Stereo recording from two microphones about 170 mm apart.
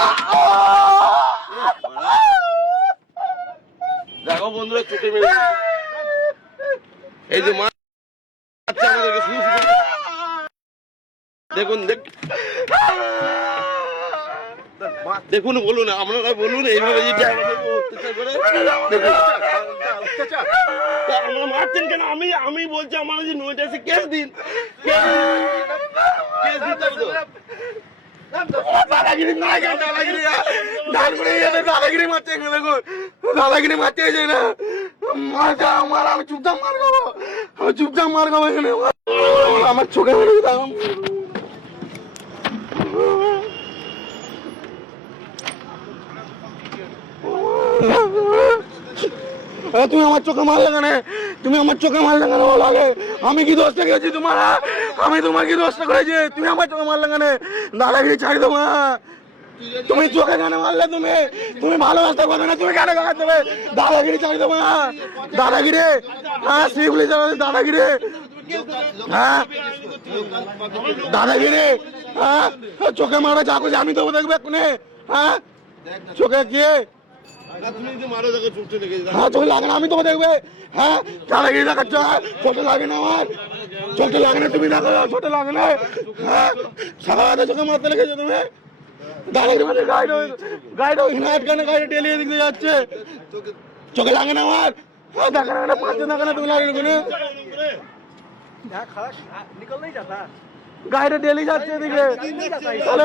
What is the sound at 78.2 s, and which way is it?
Speech, 60° right (ahead or behind).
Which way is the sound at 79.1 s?
30° right (ahead or behind).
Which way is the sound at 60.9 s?
40° right (ahead or behind).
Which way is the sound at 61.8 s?
30° right (ahead or behind).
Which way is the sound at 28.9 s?
45° right (ahead or behind).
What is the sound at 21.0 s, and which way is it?
A man's voice, 40° right (ahead or behind).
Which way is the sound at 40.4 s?
30° left (ahead or behind).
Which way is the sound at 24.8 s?
35° left (ahead or behind).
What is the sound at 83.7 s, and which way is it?
Speech, 50° right (ahead or behind).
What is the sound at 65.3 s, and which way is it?
Speech, 20° right (ahead or behind).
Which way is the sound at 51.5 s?
40° right (ahead or behind).